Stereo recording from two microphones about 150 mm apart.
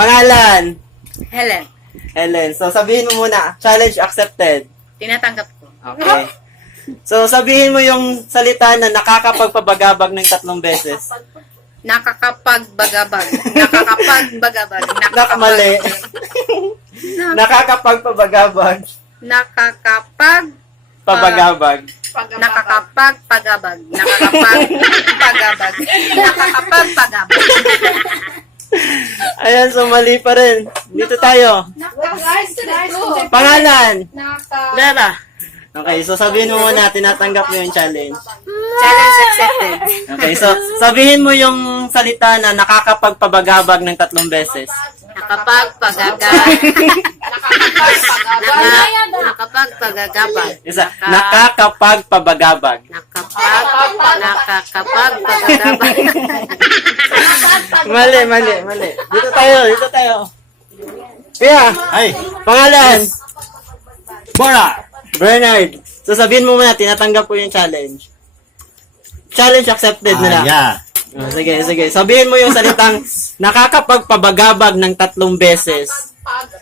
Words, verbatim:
Pangalan? Helen. Helen. So, sabihin mo muna, challenge accepted. Tinatanggap ko. Okay. So, sabihin mo yung salita na nakakapagpabagabag ng tatlong beses. Nakakapagbagabag. Nakakapagbagabag. Nakamali. Nakakapagpabagabag. Nakakapag... Pabagabag. Nakakapagpagabag. Nakakapagpagabag. Nakakapagpagabag. Ayan, so mali pa rin. Dito tayo. Pangalan? Lera. Okay, so sabihin mo muna, tinatanggap mo yung challenge. Challenge accepted. Okay, so sabihin mo yung salita na nakakapagpabagabag ng tatlong beses. Nakapagpagagabag. Nakapagpagagabag. Isa, nakakapagpabagabag. Nakapag, nakakapagpagagabag. Mali, mali, mali. Dito tayo, dito tayo. Kaya, ay, pangalan? Bora. Bernard. So sabihin mo muna, tinatanggap ko yung challenge. Challenge accepted na lang. Ah, yeah. Oh, sige, sige. Sabihin mo yung salitang nakakapagpabagabag ng tatlong beses.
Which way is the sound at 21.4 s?
15° left (ahead or behind).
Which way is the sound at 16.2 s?
20° left (ahead or behind).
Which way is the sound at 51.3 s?
20° left (ahead or behind).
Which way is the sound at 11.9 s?
Centre (ahead or behind).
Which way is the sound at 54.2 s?
10° right (ahead or behind).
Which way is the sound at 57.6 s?
Centre (ahead or behind).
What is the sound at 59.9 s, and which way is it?
Speech, 25° left (ahead or behind).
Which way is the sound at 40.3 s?
15° left (ahead or behind).